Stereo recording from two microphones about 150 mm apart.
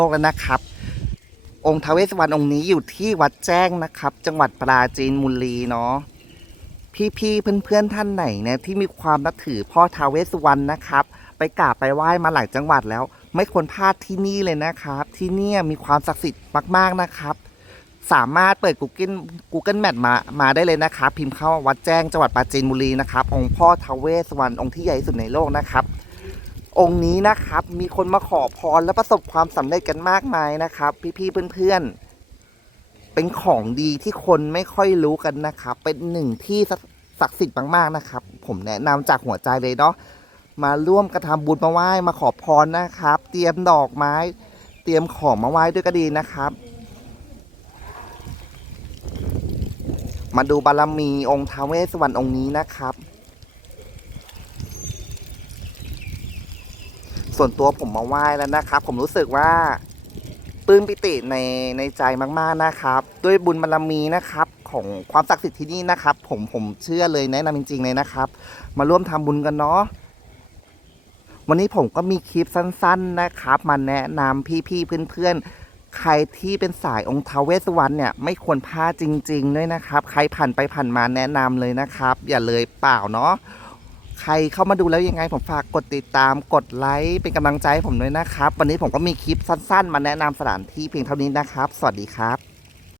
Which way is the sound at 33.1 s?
15° left (ahead or behind).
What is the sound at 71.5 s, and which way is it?
Speech, 20° left (ahead or behind).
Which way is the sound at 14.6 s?
5° right (ahead or behind).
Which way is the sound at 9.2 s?
10° right (ahead or behind).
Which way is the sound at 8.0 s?
15° left (ahead or behind).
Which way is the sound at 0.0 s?
5° right (ahead or behind).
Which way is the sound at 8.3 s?
5° right (ahead or behind).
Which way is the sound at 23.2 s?
15° left (ahead or behind).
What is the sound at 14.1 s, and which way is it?
Speech, 20° left (ahead or behind).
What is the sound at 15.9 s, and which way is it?
Speech, 20° left (ahead or behind).